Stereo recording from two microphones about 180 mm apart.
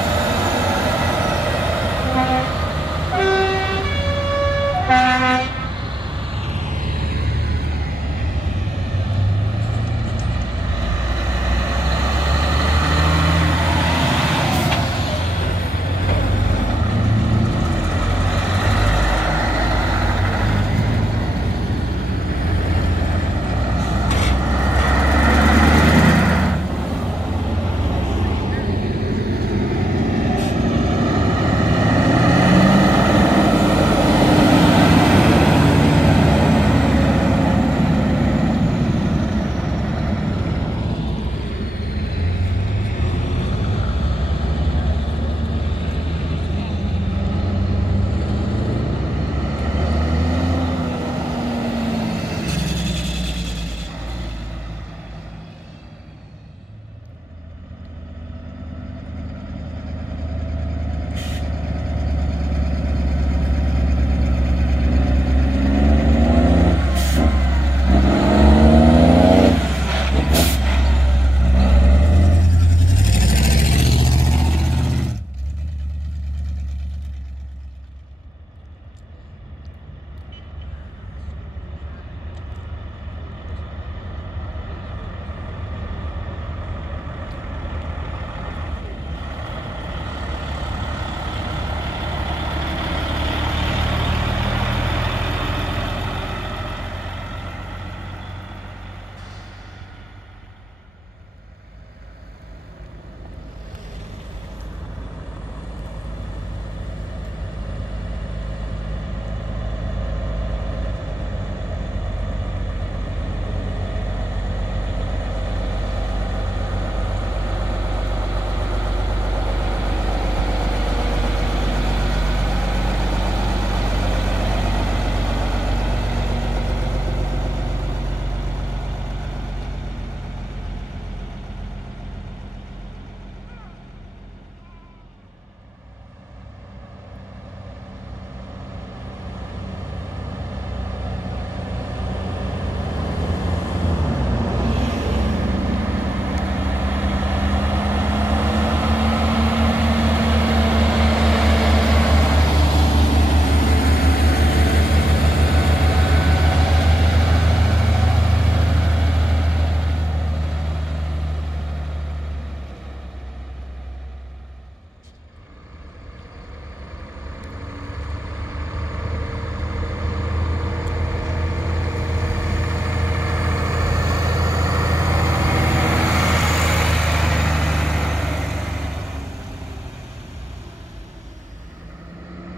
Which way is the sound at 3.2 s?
5° left (ahead or behind).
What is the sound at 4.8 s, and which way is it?
Train, 5° left (ahead or behind).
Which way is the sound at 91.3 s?
20° right (ahead or behind).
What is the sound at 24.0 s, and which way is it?
Vehicle, 40° left (ahead or behind).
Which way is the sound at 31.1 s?
30° right (ahead or behind).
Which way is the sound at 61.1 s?
10° right (ahead or behind).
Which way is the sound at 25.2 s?
10° right (ahead or behind).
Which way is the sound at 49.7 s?
15° right (ahead or behind).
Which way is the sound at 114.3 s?
10° right (ahead or behind).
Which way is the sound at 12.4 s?
15° right (ahead or behind).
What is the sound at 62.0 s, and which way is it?
Vehicle, 55° right (ahead or behind).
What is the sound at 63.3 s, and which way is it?
Vehicle, 10° right (ahead or behind).